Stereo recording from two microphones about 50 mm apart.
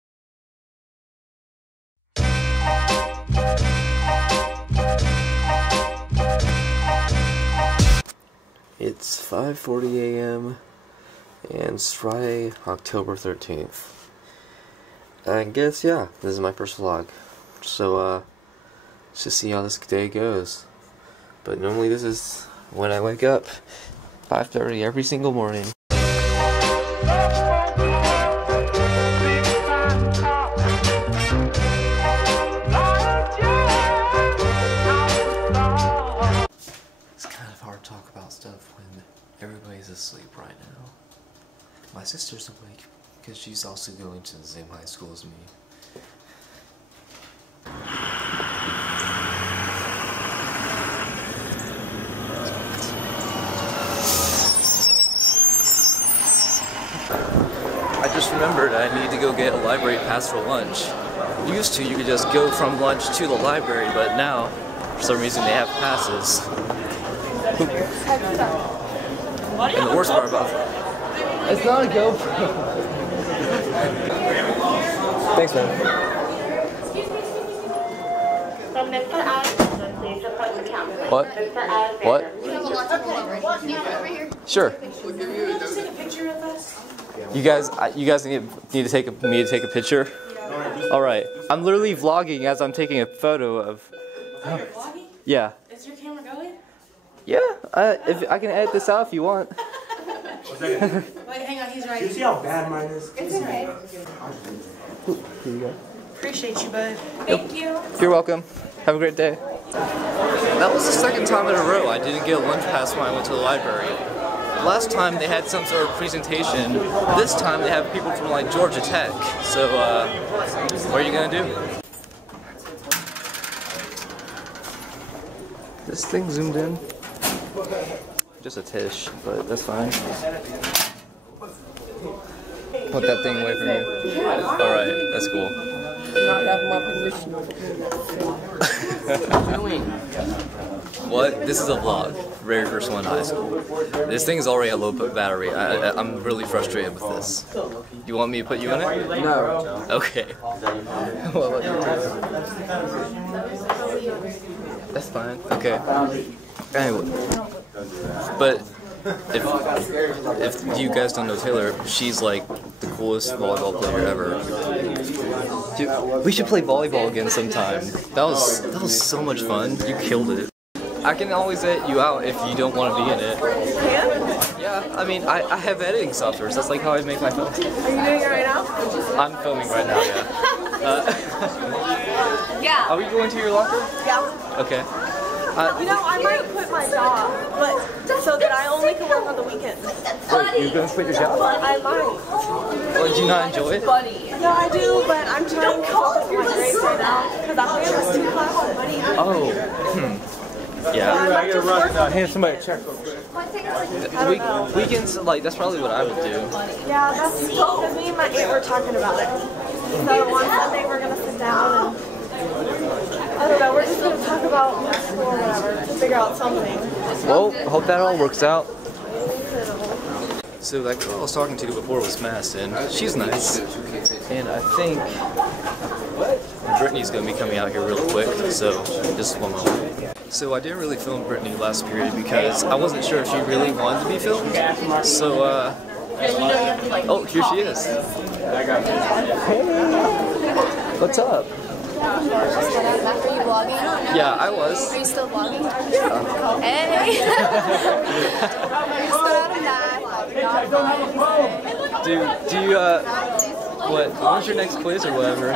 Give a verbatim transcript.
It's five forty a m and it's Friday, October thirteenth. I guess, yeah, this is my first vlog. So, uh, let's just see how this day goes. But normally this is when I wake up, five thirty every single morning. Talk about stuff when everybody's asleep right now. My sister's awake because she's also going to the same high school as me. I just remembered I need to go get a library pass for lunch. Used to, you could just go from lunch to the library, but now, for some reason, they have passes. And the worst part about it, it's not a GoPro. Thanks, man. What? What? Sure. You guys, you guys need need to take a, me to take a picture. All right. I'm literally vlogging as I'm taking a photo of. Oh. Yeah. Is your camera going? Yeah, uh, if I can edit this out if you want. Wait, hang on, he's right. Do you see how bad mine is? It's okay. Here you go. Appreciate you, bud. Thank you. You're welcome. Have a great day. That was the second time in a row I didn't get a lunch pass when I went to the library. Last time they had some sort of presentation. This time they have people from like Georgia Tech. So, uh, what are you gonna do? This thing zoomed in. Just a tish, but that's fine. Put that thing away from you. Alright, that's cool. What? This is a vlog. Very first one in high school. This thing is already at low battery. I, I, I'm really frustrated with this. You want me to put you in it? No. Okay. Well, that's fine. Okay. Anyway, but if if you guys don't know Taylor, she's like the coolest volleyball player ever. Dude, we should play volleyball again sometime. That was that was so much fun. You killed it. I can always edit you out if you don't want to be in it. Yeah? Yeah, I mean, I, I have editing software, so that's like how I make my films. Are you doing it right now? I'm filming right now, yeah. Uh, yeah. Are we going to your locker? Yeah. Okay. Uh, you know, I might quit my job, but so that I only can work on the weekends. Wait, you're going to quit your job? I might. Well, did you not enjoy it? No, I do, but I'm trying to focus on my grades right now because I'm failing two classes. Oh. Hmm. Yeah. I gotta run. Uh, hand somebody a check. Week, weekends, like, that's probably what I would do. Yeah, that's because me and my aunt were talking about it. So on Sunday we're going to sit down and, I don't know, we're just going to talk about school or whatever to figure out something. Well, I hope that all works out. So that girl I was talking to before was Madison. She's nice. And I think Brittany's going to be coming out here real quick, so just one moment. So I didn't really film Brittany last period because I wasn't sure if she really wanted to be filmed. So, uh... oh, here she is. Hey! What's up? Are you vlogging? Yeah, I was. Are you still vlogging? Yeah. Hey! Dude, do you, uh... what, when's your next quiz or whatever?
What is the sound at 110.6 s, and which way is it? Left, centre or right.
A man's voice, centre.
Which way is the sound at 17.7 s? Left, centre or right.
Right.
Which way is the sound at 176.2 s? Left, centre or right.
Centre.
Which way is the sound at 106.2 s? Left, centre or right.
Right.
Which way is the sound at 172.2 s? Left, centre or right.
Centre.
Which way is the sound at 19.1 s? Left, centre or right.
Right.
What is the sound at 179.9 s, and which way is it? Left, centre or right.
Speech, right.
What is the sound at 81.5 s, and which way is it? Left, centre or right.
Speech, right.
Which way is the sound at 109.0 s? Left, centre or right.
Right.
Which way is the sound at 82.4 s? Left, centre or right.
Centre.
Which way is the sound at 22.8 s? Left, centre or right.
Right.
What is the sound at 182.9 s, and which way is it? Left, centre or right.
Speech, centre.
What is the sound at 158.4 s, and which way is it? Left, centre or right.
Speech, centre.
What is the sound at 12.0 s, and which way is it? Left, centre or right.
Speech, right.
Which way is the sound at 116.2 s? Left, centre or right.
Centre.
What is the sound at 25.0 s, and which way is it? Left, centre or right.
Speech, right.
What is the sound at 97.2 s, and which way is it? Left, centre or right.
Speech, centre.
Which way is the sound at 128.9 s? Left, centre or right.
Centre.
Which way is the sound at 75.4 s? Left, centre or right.
Left.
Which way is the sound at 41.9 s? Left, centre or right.
Centre.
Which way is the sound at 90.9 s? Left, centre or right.
Right.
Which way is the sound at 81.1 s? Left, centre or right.
Centre.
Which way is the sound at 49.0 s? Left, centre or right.
Left.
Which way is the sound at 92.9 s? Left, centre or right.
Right.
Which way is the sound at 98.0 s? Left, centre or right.
Right.